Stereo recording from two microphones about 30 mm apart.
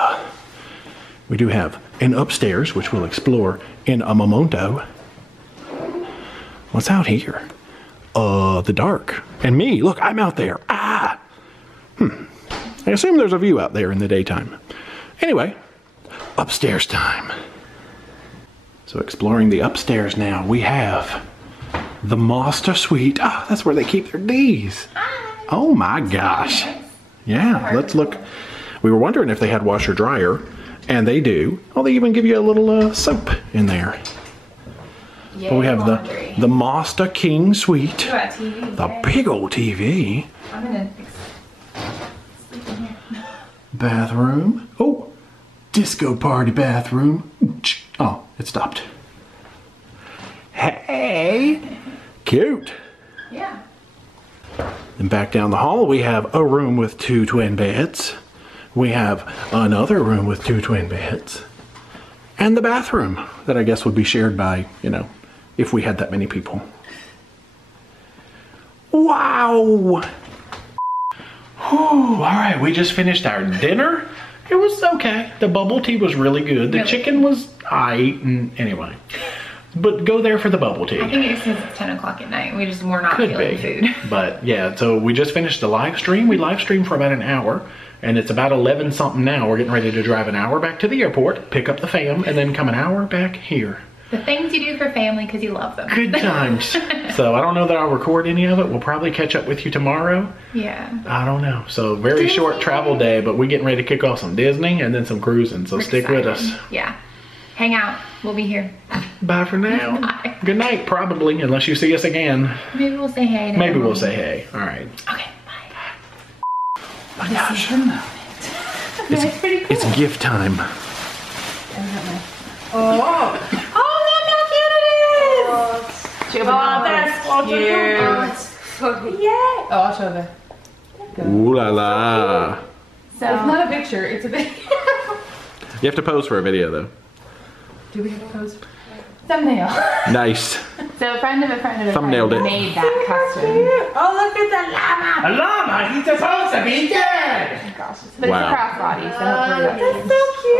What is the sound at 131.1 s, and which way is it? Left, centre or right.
A man's voice, centre.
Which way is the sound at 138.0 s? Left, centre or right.
Centre.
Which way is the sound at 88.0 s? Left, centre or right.
Centre.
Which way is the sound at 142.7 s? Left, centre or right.
Centre.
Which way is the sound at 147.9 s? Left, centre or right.
Right.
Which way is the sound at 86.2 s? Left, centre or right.
Centre.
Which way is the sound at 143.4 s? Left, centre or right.
Centre.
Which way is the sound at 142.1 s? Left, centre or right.
Centre.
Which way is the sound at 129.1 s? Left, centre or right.
Centre.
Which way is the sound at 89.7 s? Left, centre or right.
Centre.